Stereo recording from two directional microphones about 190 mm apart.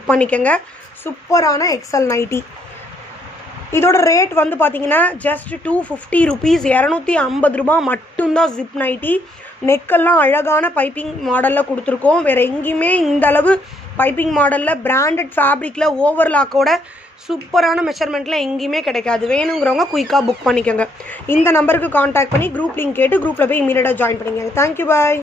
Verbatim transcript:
பண்ணிக்கங்க. சூப்பரான XL nightie. இதோட ரேட் வந்து பார்த்தீங்கன்னா ஜஸ்ட் டூ ஃபிஃப்டி ருபீஸ், இரநூத்தி ஐம்பது ரூபா மட்டும்தான் ஜிப் நைட்டி. நெக்கெல்லாம் அழகான பைப்பிங் மாடலில் கொடுத்துருக்கோம். வேறு எங்கேயுமே இந்த அளவு பைப்பிங் மாடலில் பிராண்டட் ஃபேப்ரிக்கில் ஓவர்லாக்கோட சூப்பரான மெஷர்மெண்ட்டில் எங்கேயுமே கிடைக்காது. வேணுங்கிறவங்க குயிக்காக புக் பண்ணிக்கோங்க. இந்த நம்பருக்கு கான்டாக்ட் பண்ணி குரூப் லிங்க் கேட்டு குரூப்பில் போய் இமீடியட்டாக ஜாயின் பண்ணிக்கோங்க. தேங்க்யூ, பாய்.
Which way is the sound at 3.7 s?
15° left (ahead or behind).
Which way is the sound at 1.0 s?
15° left (ahead or behind).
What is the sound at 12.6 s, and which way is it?
A woman's voice, 10° left (ahead or behind).